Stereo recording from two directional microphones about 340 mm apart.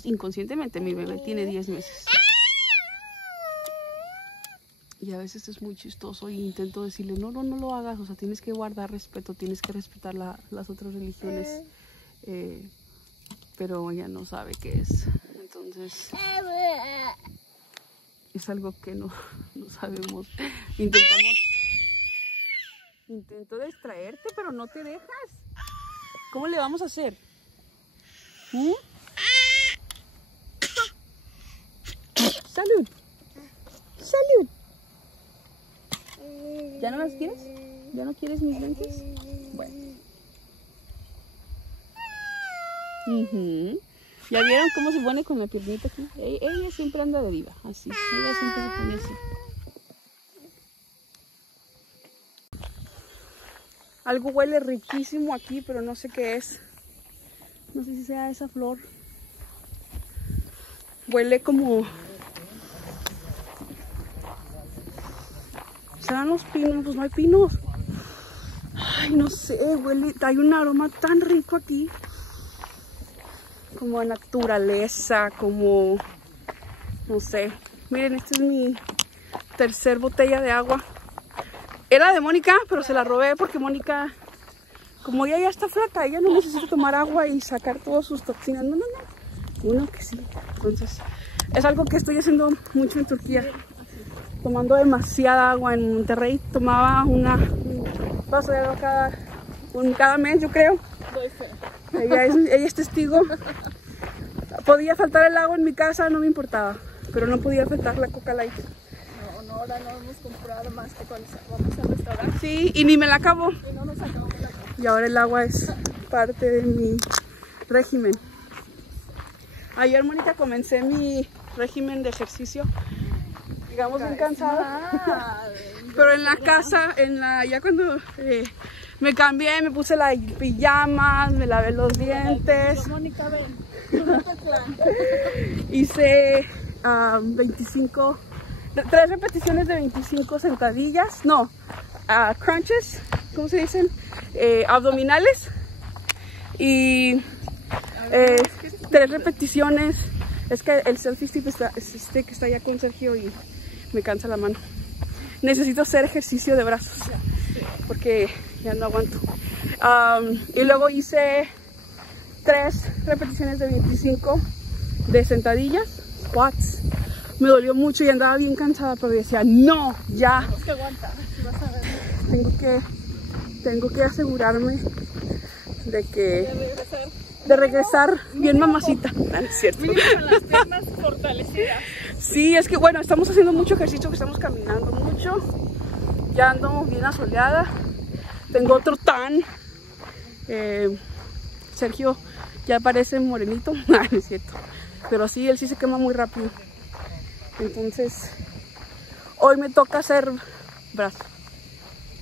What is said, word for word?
Inconscientemente mi bebé tiene diez meses. Y a veces es muy chistoso y intento decirle, no, no, no lo hagas. O sea, tienes que guardar respeto, tienes que respetar la, las otras religiones. Eh, pero ella no sabe qué es. Entonces, es algo que no, no sabemos. Intentamos, intento distraerte, pero no te dejas. ¿Cómo le vamos a hacer? ¿Mm? Salud. Salud. ¿Ya no las quieres? ¿Ya no quieres mis lentes? Bueno. Uh-huh. ¿Ya vieron cómo se pone con la piernita aquí? Ella, ella siempre anda de diva, así. Ella siempre se pone así. Algo huele riquísimo aquí, pero no sé qué es. No sé si sea esa flor. Huele como... ¿Serán los pinos? Pues no hay pinos. Ay, no sé, huele... Hay un aroma tan rico aquí. Como a naturaleza, como... No sé. Miren, esta es mi tercer botella de agua. Era de Mónica, pero se la robé porque Mónica... Como ella ya está flaca, ella no necesita tomar agua y sacar todas sus toxinas. No, no, no. Uno que sí. Entonces, es algo que estoy haciendo mucho en Turquía. Tomando demasiada agua. En Monterrey tomaba una, un vaso de agua cada, un, cada mes, yo creo. Ella es, ella es testigo. Podía faltar el agua en mi casa, no me importaba. Pero no podía faltar la Coca Light. No, no, ahora no hemos comprado más que cuando vamos al restaurante. Sí, y ni me la acabo. Y no nos acabamos la Coca. Y ahora el agua es parte de mi régimen. Ayer, Mónica, comencé mi régimen de ejercicio. Digamos bien cansada, pero en la casa, en la, ya cuando eh, me cambié, me puse las pijamas, me lavé los dientes, hice uh, veinticinco, tres repeticiones de veinticinco sentadillas, no, uh, crunches, ¿cómo se dicen? Eh, abdominales y eh, tres repeticiones. Es que el selfie stick está, este que está allá con Sergio y me cansa la mano. Necesito hacer ejercicio de brazos porque ya no aguanto. Um, y luego hice tres repeticiones de veinticinco de sentadillas, squats. Me dolió mucho y andaba bien cansada, pero decía, no, ya. Tengo que aguantar, vas a ver. Tengo que, tengo que asegurarme de que... De regresar. De regresar bien mamacita. No, es cierto. Mira, con las piernas fortalecidas. Sí, es que bueno, estamos haciendo mucho ejercicio, que estamos caminando mucho. Ya ando bien asoleada. Tengo otro tan. Eh, Sergio ya parece morenito. No, no es cierto. Pero sí, él sí se quema muy rápido. Entonces, hoy me toca hacer brazos.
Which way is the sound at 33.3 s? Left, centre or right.
Centre.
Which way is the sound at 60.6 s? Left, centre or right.
Centre.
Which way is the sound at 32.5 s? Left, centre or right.
Centre.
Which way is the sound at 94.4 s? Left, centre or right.
Centre.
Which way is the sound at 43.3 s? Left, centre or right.
Centre.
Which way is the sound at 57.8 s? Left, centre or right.
Centre.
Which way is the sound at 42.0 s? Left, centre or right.
Centre.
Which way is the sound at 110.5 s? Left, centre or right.
Centre.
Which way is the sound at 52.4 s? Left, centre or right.
Centre.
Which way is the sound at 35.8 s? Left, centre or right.
Centre.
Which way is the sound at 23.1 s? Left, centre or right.
Centre.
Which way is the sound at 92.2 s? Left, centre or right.
Left.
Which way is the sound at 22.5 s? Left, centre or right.
Centre.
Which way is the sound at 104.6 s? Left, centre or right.
Centre.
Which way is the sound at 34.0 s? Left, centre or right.
Centre.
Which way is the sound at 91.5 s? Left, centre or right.
Centre.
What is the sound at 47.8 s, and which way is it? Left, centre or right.
Speech, centre.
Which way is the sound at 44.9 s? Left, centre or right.
Centre.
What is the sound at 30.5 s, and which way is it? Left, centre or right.
Throat clearing, centre.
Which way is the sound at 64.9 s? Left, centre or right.
Centre.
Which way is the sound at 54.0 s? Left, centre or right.
Centre.